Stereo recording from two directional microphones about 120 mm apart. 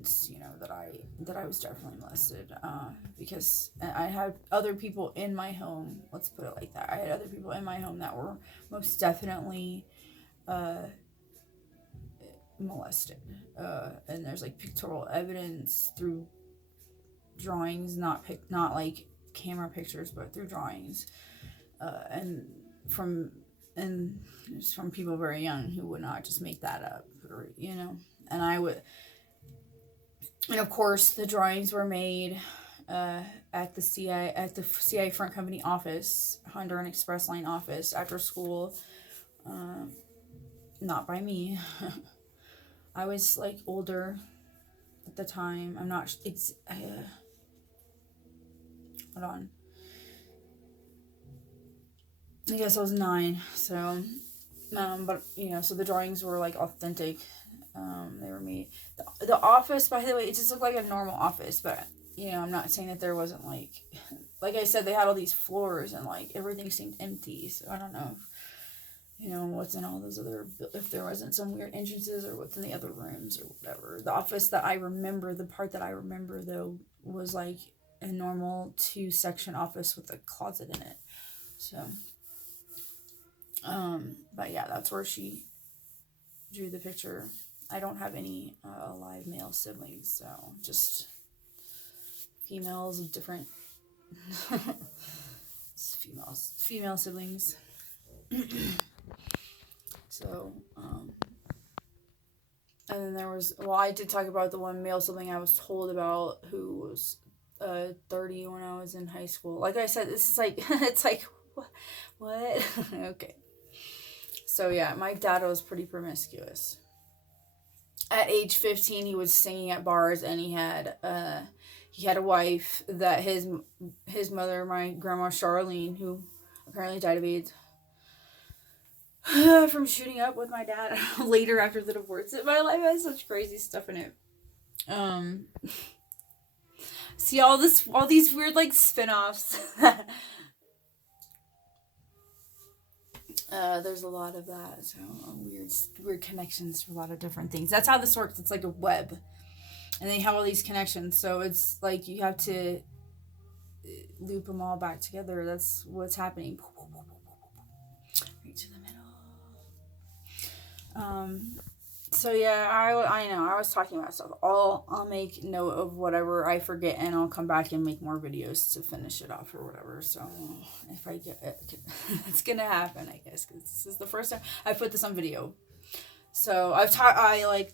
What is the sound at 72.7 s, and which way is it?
Speech, 25° right (ahead or behind).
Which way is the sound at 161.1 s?
30° right (ahead or behind).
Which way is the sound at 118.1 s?
20° right (ahead or behind).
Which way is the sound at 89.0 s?
25° right (ahead or behind).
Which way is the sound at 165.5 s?
25° right (ahead or behind).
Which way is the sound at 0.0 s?
15° right (ahead or behind).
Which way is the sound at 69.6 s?
20° right (ahead or behind).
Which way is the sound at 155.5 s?
25° right (ahead or behind).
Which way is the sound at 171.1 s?
30° right (ahead or behind).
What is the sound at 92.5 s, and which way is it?
Speech, 25° right (ahead or behind).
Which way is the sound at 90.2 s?
25° right (ahead or behind).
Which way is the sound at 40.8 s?
20° right (ahead or behind).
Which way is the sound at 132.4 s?
35° right (ahead or behind).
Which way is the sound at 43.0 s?
20° right (ahead or behind).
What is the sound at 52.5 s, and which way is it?
Speech, 20° right (ahead or behind).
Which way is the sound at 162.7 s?
20° right (ahead or behind).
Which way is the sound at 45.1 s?
20° right (ahead or behind).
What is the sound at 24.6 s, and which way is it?
A woman's voice, 15° right (ahead or behind).